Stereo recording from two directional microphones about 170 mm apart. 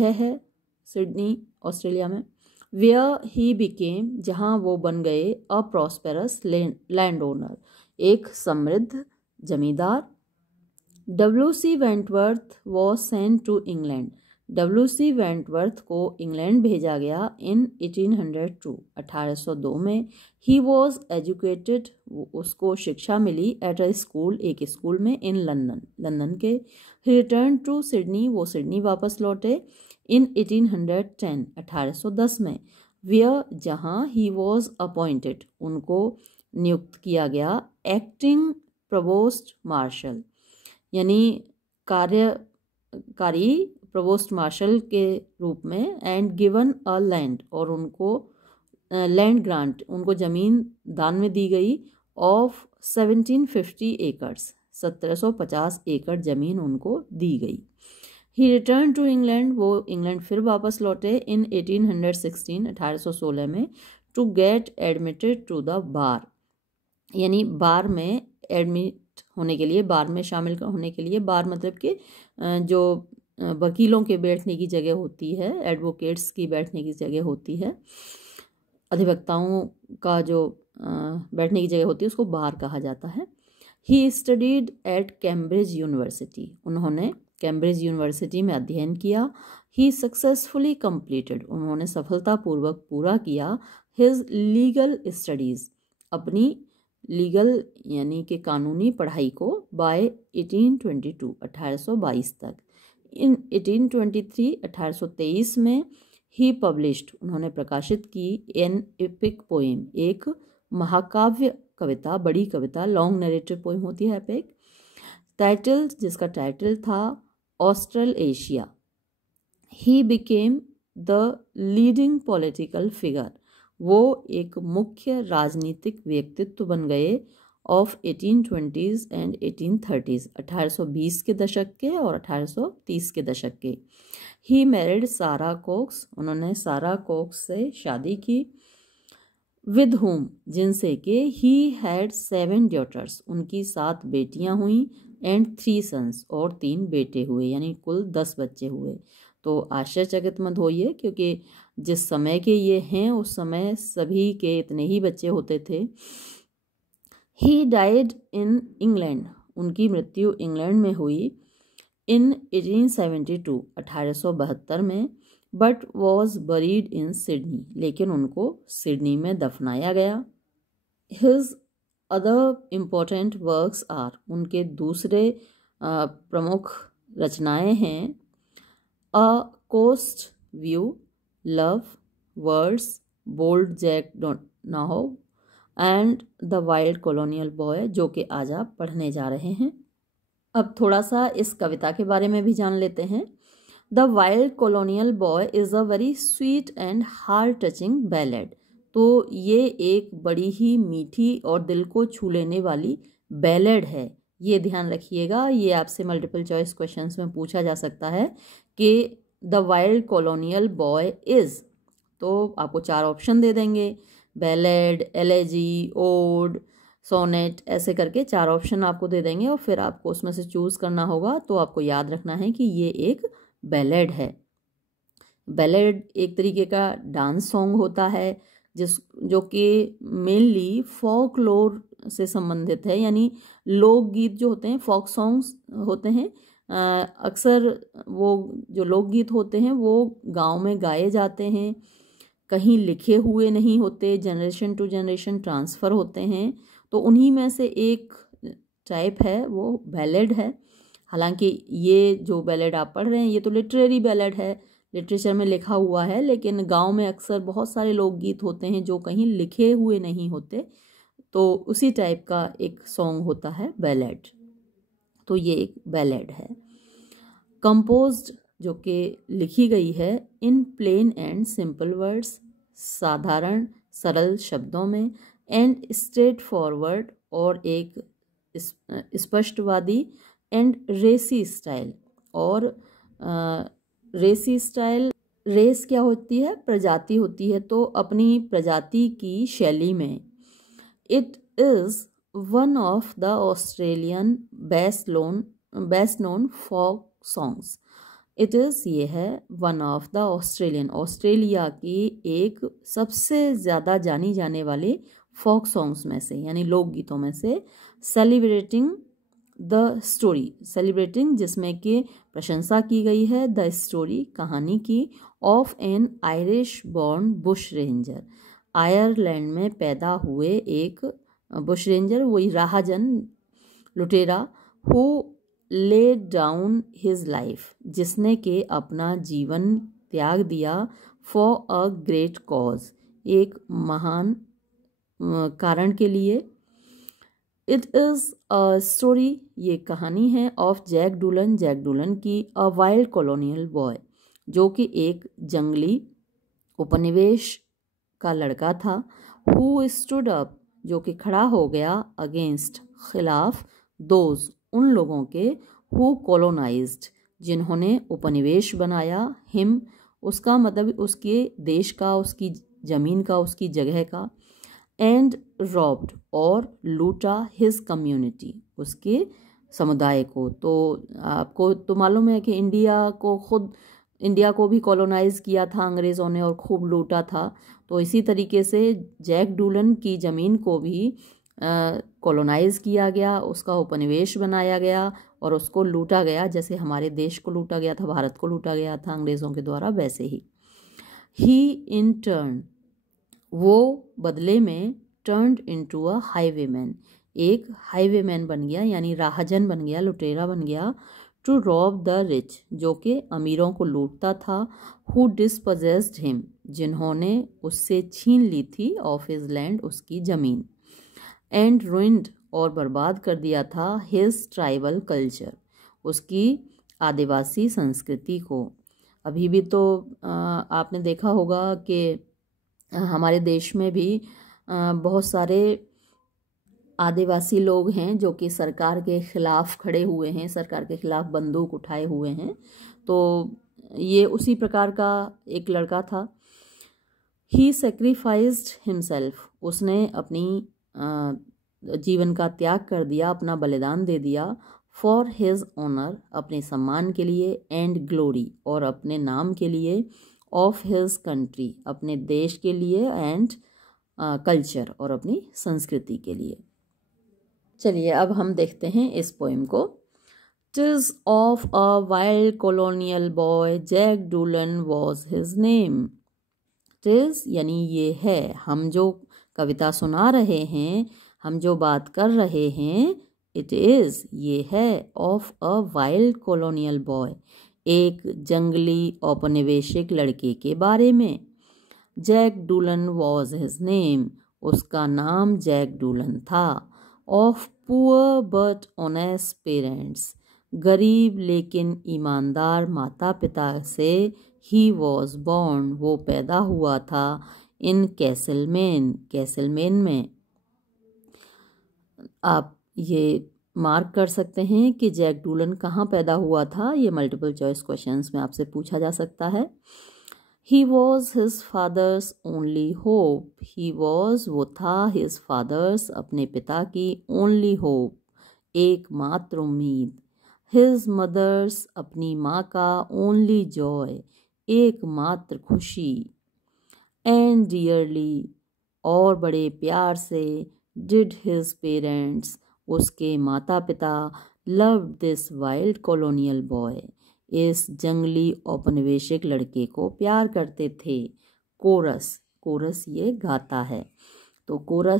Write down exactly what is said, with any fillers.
है Sydney Australia में। Where he became, जहाँ वो बन गए अ प्रॉस्पेरस लैंड ओनर, एक समृद्ध जमींदार। W C Wentworth was sent to England, W C Wentworth को इंग्लैंड भेजा गया इन एटीन हंड्रेड टू, अठारह सौ दो में। ही वॉज एजुकेटेड, उसको शिक्षा मिली एट अ स्कूल, एक स्कूल में इन लंदन, लंदन के। ही रिटर्न टू सिडनी, वो सिडनी वापस लौटे इन एटीन हंड्रेड टेन, अठारह सौ दस में। वेयर, जहाँ ही वॉज अपॉइंटेड, उनको नियुक्त किया गया एक्टिंग प्रोवोस्ट मार्शल, यानी कार्यकारी प्रोवोस्ट मार्शल के रूप में। एंड गिवन अ लैंड, और उनको लैंड ग्रांट, उनको ज़मीन दान में दी गई ऑफ सेवनटीन फिफ्टी एकर्स, सत्रह सौ पचास एकड़ ज़मीन उनको दी गई। ही रिटर्न टू इंग्लैंड, वो इंग्लैंड फिर वापस लौटे इन एटीन हंड्रेड सिक्सटीन, अठारह सौ सोलह में। To get admitted to the bar, यानी बार में एडमिट होने के लिए, बार में शामिल होने के लिए। बार मतलब कि जो वकीलों के बैठने की जगह होती है, एडवोकेट्स की बैठने की जगह होती है, अधिवक्ताओं का जो बैठने की जगह होती है उसको बार कहा जाता है। He studied at Cambridge university, उन्होंने कैम्ब्रिज यूनिवर्सिटी में अध्ययन किया। ही सक्सेसफुली कंप्लीटेड, उन्होंने सफलतापूर्वक पूरा किया हिज लीगल स्टडीज़, अपनी लीगल यानी कि कानूनी पढ़ाई को, बाय एटीन ट्वेंटी टू, अठारह सौ बाईस तक। इन एटीन ट्वेंटी थ्री, अठारह सौ तेईस में ही पब्लिश्ड, उन्होंने प्रकाशित की एन एपिक पोएम, एक महाकाव्य कविता, बड़ी कविता, लॉन्ग नरेटिव पोएम होती है एपिक। टाइटल, जिसका टाइटल था ऑस्ट्रल Asia. He became the leading political figure, वो एक मुख्य राजनीतिक व्यक्तित्व बन गए of eighteen twenties and eighteen thirties, अठारह सौ बीस के दशक के और अठारह सौ तीस के दशक के। ही मैरिड सारा कोक्स, उन्होंने सारा कोक्स से शादी की। विद हुम, जिनसे कि ही हैड सेवन डॉटर्स, उनकी सात बेटियां हुई। एंड थ्री सन्स, और तीन बेटे हुए, यानी कुल दस बच्चे हुए। तो आश्चर्यचकित मत होइए, क्योंकि जिस समय के ये हैं उस समय सभी के इतने ही बच्चे होते थे। ही डाइड इन इंग्लैंड, उनकी मृत्यु इंग्लैंड में हुई इन एटीन सेवेंटी टू, अठारह सौ बहत्तर में। But was buried in Sydney, लेकिन उनको सिडनी में दफनाया गया। His other important works are, उनके दूसरे प्रमुख रचनाएं हैं a coast view, love, words, bold Jack नाहो and the wild colonial boy, जो कि आज आप पढ़ने जा रहे हैं। अब थोड़ा सा इस कविता के बारे में भी जान लेते हैं। The wild colonial boy is a very sweet and heart touching ballad, तो ये एक बड़ी ही मीठी और दिल को छू लेने वाली बैलेड है। ये ध्यान रखिएगा, ये आपसे मल्टीपल चॉइस क्वेश्चंस में पूछा जा सकता है कि the wild colonial boy is, तो आपको चार ऑप्शन दे देंगे, बैलेड, एलेजी, ओड, सोनेट, ऐसे करके चार ऑप्शन आपको दे देंगे और फिर आपको उसमें से चूज़ करना होगा। तो आपको याद रखना है कि ये एक बैलेड है। बैलेड एक तरीके का डांस सॉन्ग होता है जिस जो कि मेनली फोकलोर से संबंधित है, यानी लोकगीत जो होते हैं, फोक सॉन्ग्स होते हैं। अक्सर वो जो लोकगीत होते हैं वो गांव में गाए जाते हैं, कहीं लिखे हुए नहीं होते, जनरेशन टू जनरेशन ट्रांसफ़र होते हैं। तो उन्हीं में से एक टाइप है वो बैलेड है। हालांकि ये जो बैलेड आप पढ़ रहे हैं ये तो लिटरेरी बैलेड है, लिटरेचर में लिखा हुआ है, लेकिन गांव में अक्सर बहुत सारे लोकगीत होते हैं जो कहीं लिखे हुए नहीं होते, तो उसी टाइप का एक सॉन्ग होता है बैलेड। तो ये एक बैलेड है। कंपोज्ड जो कि लिखी गई है इन प्लेन एंड सिंपल वर्ड्स, साधारण सरल शब्दों में, एंड स्ट्रेट फॉरवर्ड और एक स्पष्टवादी, एंड रेसी स्टाइल। और आ, रेसी स्टाइल, रेस क्या होती है? प्रजाति होती है, तो अपनी प्रजाति की शैली में। It is one of the Australian best known best known folk songs. It is ये है one of the Australian Australia की एक सबसे ज़्यादा जानी जाने वाले फोक सॉन्ग्स में से यानी लोकगीतों में से सेलिब्रेटिंग द स्टोरी सेलिब्रेटिंग जिसमें कि प्रशंसा की गई है द स्टोरी कहानी की of N Irish born Bush ranger Ireland में पैदा हुए एक बुश रेंजर वही राहजन लुटेरा who laid down his life जिसने के अपना जीवन त्याग दिया फॉर अ ग्रेट कॉज एक महान कारण के लिए. इट इज़ अ स्टोरी ये कहानी है ऑफ जैक डूलन जैक डूलन की अ वाइल्ड कॉलोनियल बॉय जो कि एक जंगली उपनिवेश का लड़का था. हु स्टूड अप जो कि खड़ा हो गया अगेंस्ट खिलाफ दोज उन लोगों के हु कॉलोनाइज्ड जिन्होंने उपनिवेश बनाया हिम उसका मतलब उसके देश का उसकी ज़मीन का उसकी जगह का एंड रॉब्ड और लूटा हिज कम्युनिटी उसके समुदाय को. तो आपको तो मालूम है कि इंडिया को खुद इंडिया को भी कॉलोनाइज़ किया था अंग्रेज़ों ने और खूब लूटा था. तो इसी तरीके से जैक डूलन की ज़मीन को भी कॉलोनाइज़ किया गया उसका उपनिवेश बनाया गया और उसको लूटा गया जैसे हमारे देश को लूटा गया था भारत को लूटा गया था अंग्रेज़ों के द्वारा वैसे ही. ही इन टर्न वो बदले में टर्न्ड इनटू अ हाईवेमैन एक हाईवेमैन बन गया यानी राहजन बन गया लुटेरा बन गया टू रॉब द रिच जो कि अमीरों को लूटता था. हु डिस्पोजेस्ड हिम जिन्होंने उससे छीन ली थी ऑफ हिज लैंड उसकी ज़मीन एंड रुइंड और बर्बाद कर दिया था हिज ट्राइबल कल्चर उसकी आदिवासी संस्कृति को. अभी भी तो आ, आपने देखा होगा कि हमारे देश में भी आ, बहुत सारे आदिवासी लोग हैं जो कि सरकार के ख़िलाफ़ खड़े हुए हैं सरकार के ख़िलाफ़ बंदूक उठाए हुए हैं. तो ये उसी प्रकार का एक लड़का था. ही सेक्रीफाइस्ड हिमसेल्फ उसने अपनी आ, जीवन का त्याग कर दिया अपना बलिदान दे दिया फॉर हिज ऑनर अपने सम्मान के लिए एंड ग्लोरी और अपने नाम के लिए ऑफ हिज कंट्री अपने देश के लिए एंड कल्चर और अपनी संस्कृति के लिए. चलिए अब हम देखते हैं इस पोएम को. टिज of a wild colonial boy Jack डूलन was his name. टिज यानी ये है हम जो कविता सुना रहे हैं हम जो बात कर रहे हैं इट इज़ ये है of a wild colonial boy एक जंगली औपनिवेशिक लड़के के बारे में. जैक डूलन वॉज हिज नेम उसका नाम जैक डूलन था. Of poor but honest parents गरीब लेकिन ईमानदार माता पिता से ही वॉज बॉर्न वो पैदा हुआ था इन कैसलमेन कैसलमेन में. आप ये मार्क कर सकते हैं कि जैक डूलन कहाँ पैदा हुआ था. ये मल्टीपल चॉइस क्वेश्चंस में आपसे पूछा जा सकता है. He was his father's only hope he was वो था हिज फादर्स अपने पिता की ओनली होप एकमात्र उम्मीद. हिज मदर्स अपनी माँ का ओनली जॉय एकमात्र खुशी. एंड डियरली और बड़े प्यार से डिड हिज पेरेंट्स उसके माता पिता love this wild colonial boy इस जंगली औपनिवेशिक लड़के को प्यार करते थे. कोरस कोरस ये गाता है तो कोरस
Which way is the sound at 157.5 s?
40° right (ahead or behind).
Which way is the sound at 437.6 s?
35° right (ahead or behind).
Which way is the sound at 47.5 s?
40° right (ahead or behind).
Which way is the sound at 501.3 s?
35° right (ahead or behind).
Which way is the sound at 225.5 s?
45° right (ahead or behind).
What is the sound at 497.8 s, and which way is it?
Speech, 35° right (ahead or behind).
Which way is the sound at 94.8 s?
45° right (ahead or behind).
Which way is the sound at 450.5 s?
40° right (ahead or behind).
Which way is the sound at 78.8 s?
45° right (ahead or behind).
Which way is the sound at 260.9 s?
40° right (ahead or behind).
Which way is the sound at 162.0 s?
40° right (ahead or behind).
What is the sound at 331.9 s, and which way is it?
Speech, 45° right (ahead or behind).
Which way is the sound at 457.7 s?
20° right (ahead or behind).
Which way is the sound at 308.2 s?
40° right (ahead or behind).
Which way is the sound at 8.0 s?
20° right (ahead or behind).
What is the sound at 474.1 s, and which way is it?
Speech, 35° right (ahead or behind).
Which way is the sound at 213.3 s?
40° right (ahead or behind).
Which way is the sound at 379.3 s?
45° right (ahead or behind).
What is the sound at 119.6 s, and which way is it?
Speech, 45° right (ahead or behind).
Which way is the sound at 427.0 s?
40° right (ahead or behind).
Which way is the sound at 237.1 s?
35° right (ahead or behind).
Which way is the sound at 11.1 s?
35° right (ahead or behind).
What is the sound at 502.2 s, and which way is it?
Speech, 35° right (ahead or behind).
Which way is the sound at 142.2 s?
40° right (ahead or behind).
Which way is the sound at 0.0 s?
35° right (ahead or behind).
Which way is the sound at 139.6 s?
30° right (ahead or behind).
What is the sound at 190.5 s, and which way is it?
Speech, 35° right (ahead or behind).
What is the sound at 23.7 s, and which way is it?
Speech, 35° right (ahead or behind).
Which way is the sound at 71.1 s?
45° right (ahead or behind).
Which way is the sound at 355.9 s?
50° right (ahead or behind).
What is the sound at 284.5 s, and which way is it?
A woman's voice, 35° right (ahead or behind).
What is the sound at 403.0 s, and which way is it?
Speech, 40° right (ahead or behind).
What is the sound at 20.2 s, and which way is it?
Speech, 30° right (ahead or behind).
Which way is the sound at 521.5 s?
40° right (ahead or behind).